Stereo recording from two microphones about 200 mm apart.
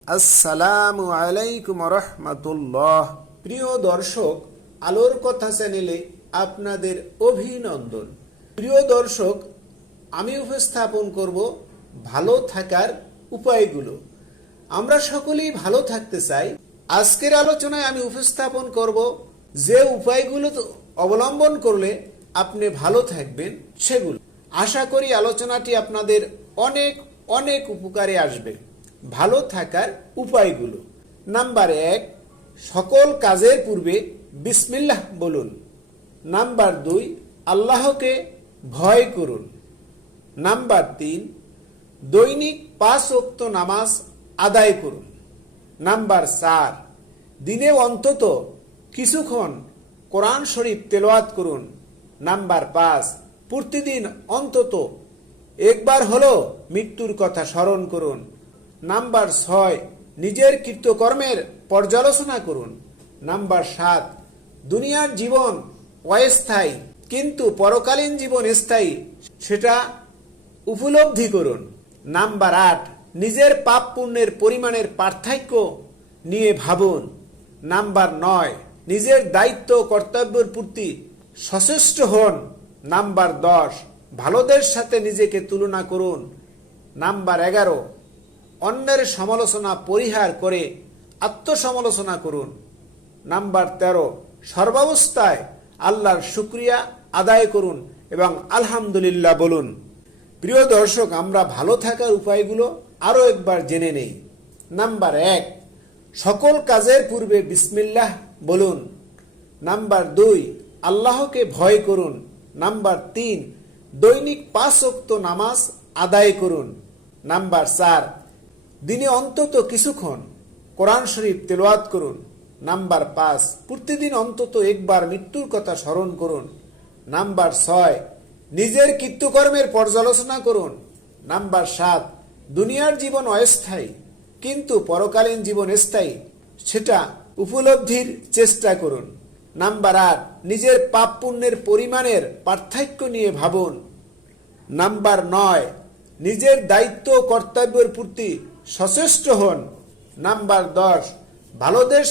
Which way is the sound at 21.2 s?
20° right (ahead or behind).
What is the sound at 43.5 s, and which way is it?
A man's voice, 20° right (ahead or behind).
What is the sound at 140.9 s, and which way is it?
A man's voice, 20° right (ahead or behind).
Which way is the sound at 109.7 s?
20° right (ahead or behind).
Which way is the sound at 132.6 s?
20° right (ahead or behind).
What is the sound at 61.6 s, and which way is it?
Speech, 40° right (ahead or behind).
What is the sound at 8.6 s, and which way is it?
Speech, 15° right (ahead or behind).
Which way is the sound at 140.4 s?
40° right (ahead or behind).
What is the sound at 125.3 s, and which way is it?
A woman's voice, 20° right (ahead or behind).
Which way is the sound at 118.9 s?
20° right (ahead or behind).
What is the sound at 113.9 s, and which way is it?
A woman's voice, 20° right (ahead or behind).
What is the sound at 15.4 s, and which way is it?
A man's voice, 15° right (ahead or behind).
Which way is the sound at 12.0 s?
20° right (ahead or behind).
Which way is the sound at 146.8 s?
20° right (ahead or behind).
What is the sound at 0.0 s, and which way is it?
A man's voice, 15° right (ahead or behind).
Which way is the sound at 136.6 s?
20° right (ahead or behind).